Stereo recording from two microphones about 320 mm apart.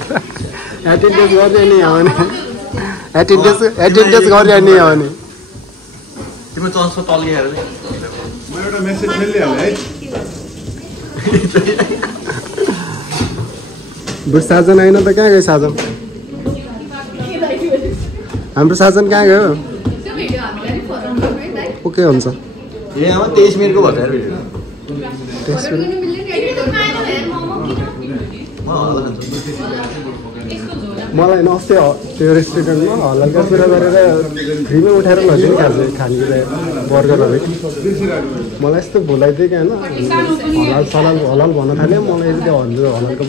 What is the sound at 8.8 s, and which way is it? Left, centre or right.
Speech, centre.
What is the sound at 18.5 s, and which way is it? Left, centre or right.
A man's voice, centre.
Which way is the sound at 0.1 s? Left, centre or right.
Centre.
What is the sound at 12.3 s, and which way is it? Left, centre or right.
Roaring cats, centre.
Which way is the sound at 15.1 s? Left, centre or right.
Centre.